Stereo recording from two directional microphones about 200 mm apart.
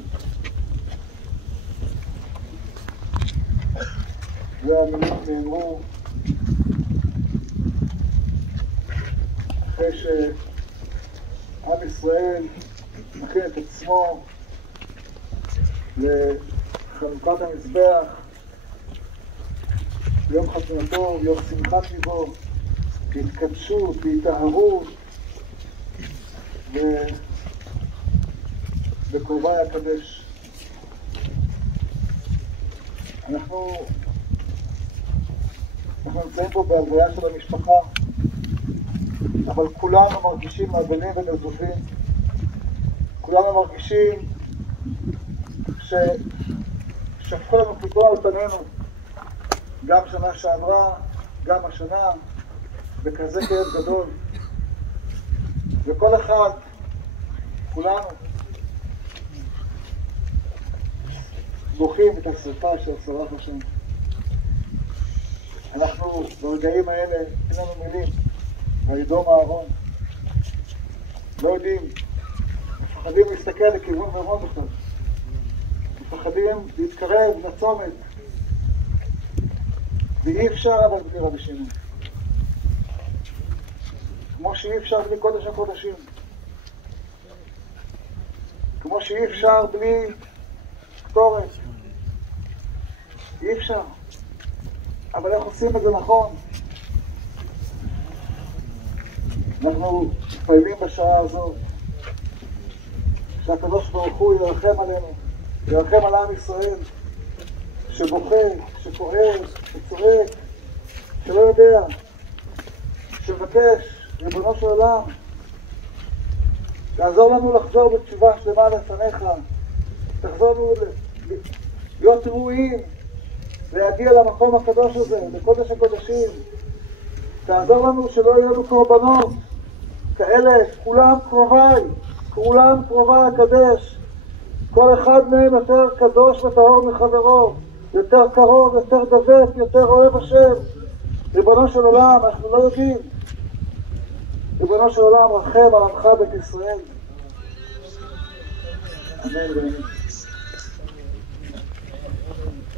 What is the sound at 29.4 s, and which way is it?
A man's voice, 55° right (ahead or behind).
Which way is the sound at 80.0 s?
40° right (ahead or behind).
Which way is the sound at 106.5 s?
25° right (ahead or behind).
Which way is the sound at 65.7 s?
45° right (ahead or behind).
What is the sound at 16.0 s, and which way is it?
Speech, 40° right (ahead or behind).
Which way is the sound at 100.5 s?
40° right (ahead or behind).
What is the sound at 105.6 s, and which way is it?
Speech, 50° right (ahead or behind).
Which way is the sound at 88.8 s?
40° right (ahead or behind).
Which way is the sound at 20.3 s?
35° right (ahead or behind).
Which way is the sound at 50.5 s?
60° right (ahead or behind).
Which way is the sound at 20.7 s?
45° right (ahead or behind).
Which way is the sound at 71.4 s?
40° right (ahead or behind).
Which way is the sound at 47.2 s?
40° right (ahead or behind).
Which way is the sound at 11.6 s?
45° right (ahead or behind).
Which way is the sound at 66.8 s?
40° right (ahead or behind).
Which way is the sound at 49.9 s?
40° right (ahead or behind).